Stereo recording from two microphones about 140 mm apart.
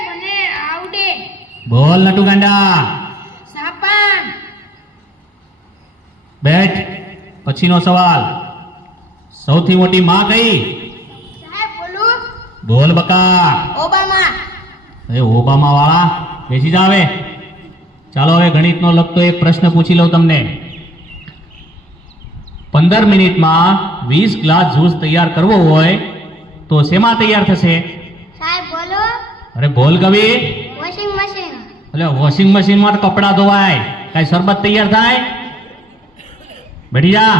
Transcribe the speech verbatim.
મને આવડે. બોલ નટુ ગાંડા. સાપાન. બેઠ. પછીનો સવાલ. સૌથી મોટી માં કઈ? સાહેબ બોલું? બોલ બકા. ઓબામા. એ ઓબામા વાળા બેસી જાવે. ચાલો હવે ગણિતનો લગતો એક પ્રશ્ન પૂછી લઉં તમને. પંદર મિનિટમાં વીસ ગ્લાસ જ્યુસ તૈયાર કરવો હોય તો શેમાં તૈયાર થશે? સાહેબ બોલો. અરે બોલ કવિ. Washing machine. એટલે વોશિંગ મશીનમાં કપડા ધોવાય, કઈ શરબત તૈયાર થાય? બેઠી જા.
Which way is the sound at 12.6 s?
20° right (ahead or behind).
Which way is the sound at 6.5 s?
15° right (ahead or behind).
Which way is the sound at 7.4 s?
15° right (ahead or behind).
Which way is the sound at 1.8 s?
15° right (ahead or behind).